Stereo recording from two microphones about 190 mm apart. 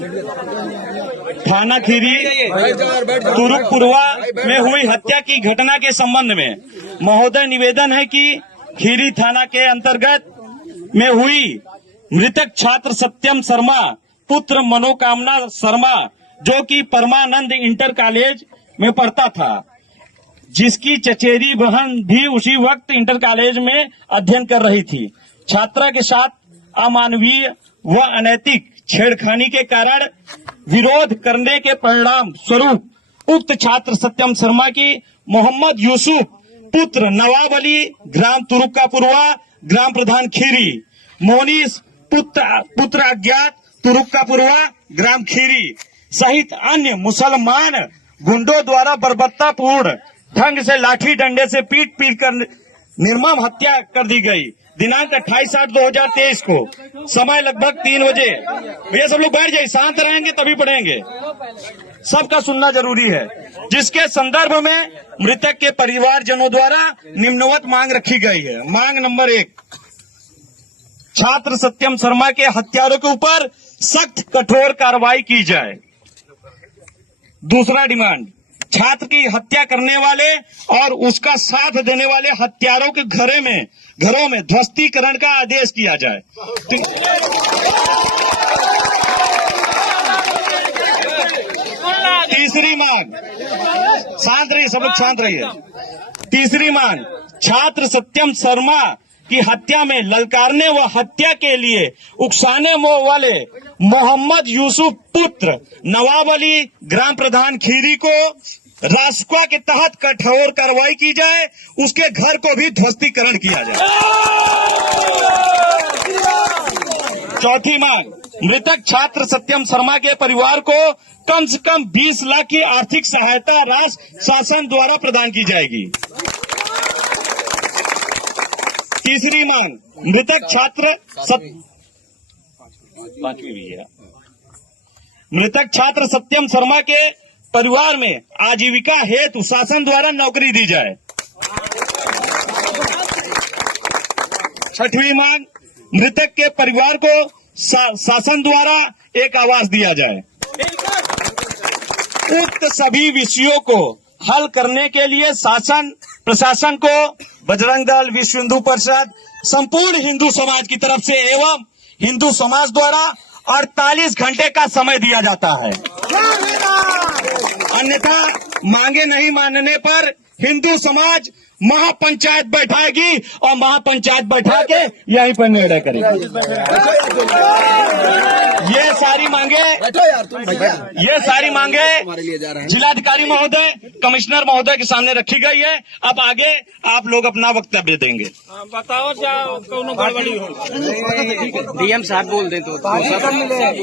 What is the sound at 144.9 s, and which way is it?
A man's voice, 50° right (ahead or behind).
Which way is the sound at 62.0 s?
40° left (ahead or behind).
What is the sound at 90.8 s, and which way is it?
Chatter, 50° left (ahead or behind).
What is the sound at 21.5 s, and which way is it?
A man's voice, 40° right (ahead or behind).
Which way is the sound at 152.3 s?
50° right (ahead or behind).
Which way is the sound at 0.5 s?
40° left (ahead or behind).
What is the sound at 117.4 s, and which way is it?
A man's voice, 40° right (ahead or behind).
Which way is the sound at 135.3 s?
40° right (ahead or behind).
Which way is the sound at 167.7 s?
50° right (ahead or behind).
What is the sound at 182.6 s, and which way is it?
A man's voice, 25° right (ahead or behind).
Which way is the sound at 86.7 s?
40° left (ahead or behind).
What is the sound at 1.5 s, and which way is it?
A man's voice, 40° right (ahead or behind).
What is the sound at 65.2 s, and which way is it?
A man's voice, 35° right (ahead or behind).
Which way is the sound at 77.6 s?
30° right (ahead or behind).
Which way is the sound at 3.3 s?
35° right (ahead or behind).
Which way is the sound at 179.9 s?
50° right (ahead or behind).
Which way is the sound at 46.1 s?
35° right (ahead or behind).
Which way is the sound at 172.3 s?
45° right (ahead or behind).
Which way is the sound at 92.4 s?
50° right (ahead or behind).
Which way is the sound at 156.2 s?
10° right (ahead or behind).